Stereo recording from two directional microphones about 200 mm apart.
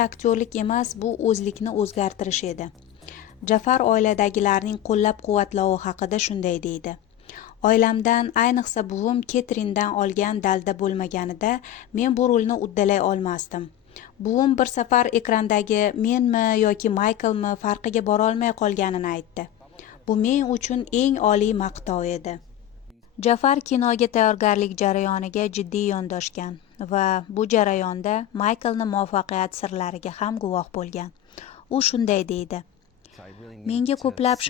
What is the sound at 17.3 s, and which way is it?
Speech, 35° left (ahead or behind).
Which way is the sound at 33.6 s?
30° left (ahead or behind).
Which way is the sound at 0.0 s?
40° left (ahead or behind).